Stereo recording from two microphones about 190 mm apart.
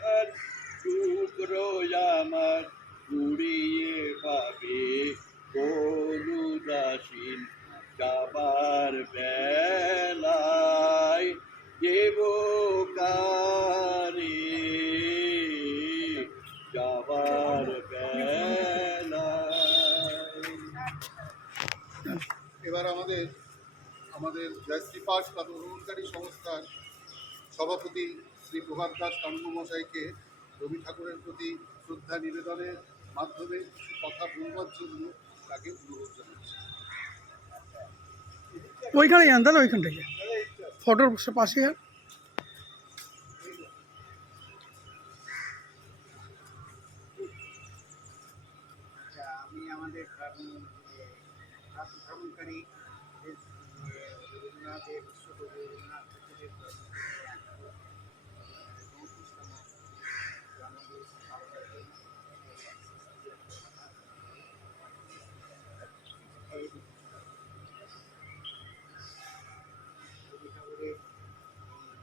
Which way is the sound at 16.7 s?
30° left (ahead or behind).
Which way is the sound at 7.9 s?
25° left (ahead or behind).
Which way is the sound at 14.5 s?
25° left (ahead or behind).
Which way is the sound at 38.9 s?
15° right (ahead or behind).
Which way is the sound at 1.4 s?
15° left (ahead or behind).